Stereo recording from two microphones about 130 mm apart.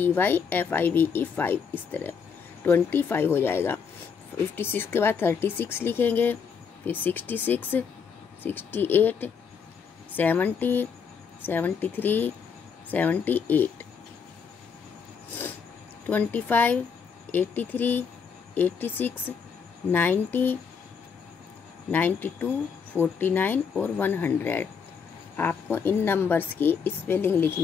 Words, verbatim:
E Y F I V E five, इस तरह twenty five हो जाएगा। फिफ्टी सिक्स के बाद थर्टी सिक्स लिखेंगे, फिर sixty six, sixty eight, seventy, seventy three, seventy eight, twenty five, eighty three, eighty six, ninety, ninety two, forty nine और one hundred. आपको इन नंबर्स की स्पेलिंग लिखनी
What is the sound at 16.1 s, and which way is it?
Speech, 15° left (ahead or behind).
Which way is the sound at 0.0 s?
15° left (ahead or behind).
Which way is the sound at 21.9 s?
15° left (ahead or behind).